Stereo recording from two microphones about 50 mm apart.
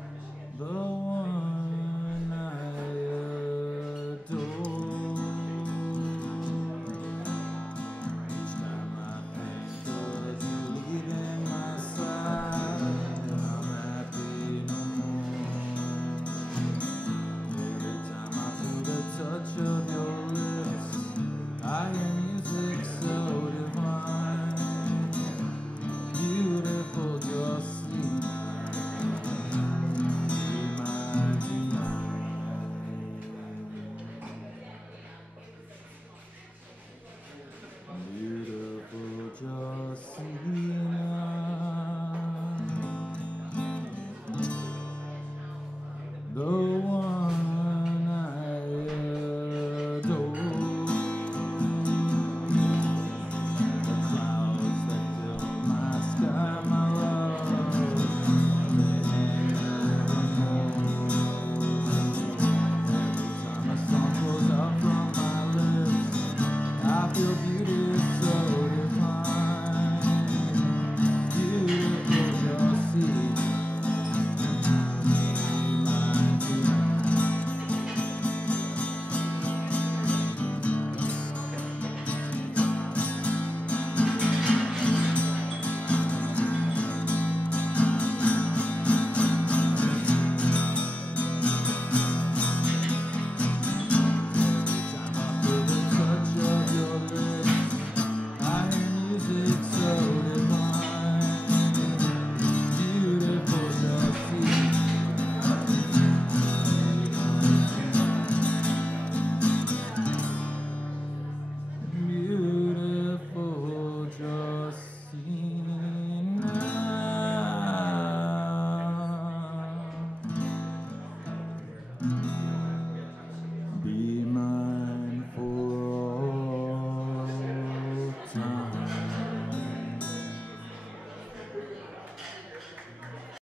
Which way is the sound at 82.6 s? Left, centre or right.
Left.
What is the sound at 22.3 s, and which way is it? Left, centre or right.
Music, left.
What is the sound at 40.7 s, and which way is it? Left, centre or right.
Music, left.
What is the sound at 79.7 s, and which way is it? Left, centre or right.
Music, left.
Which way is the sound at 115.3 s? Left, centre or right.
Left.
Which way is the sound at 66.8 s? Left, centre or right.
Left.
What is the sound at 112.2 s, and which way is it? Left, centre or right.
Mantra, left.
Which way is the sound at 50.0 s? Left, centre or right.
Left.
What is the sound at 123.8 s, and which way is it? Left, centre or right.
Music, left.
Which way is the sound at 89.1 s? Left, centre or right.
Left.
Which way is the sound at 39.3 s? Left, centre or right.
Left.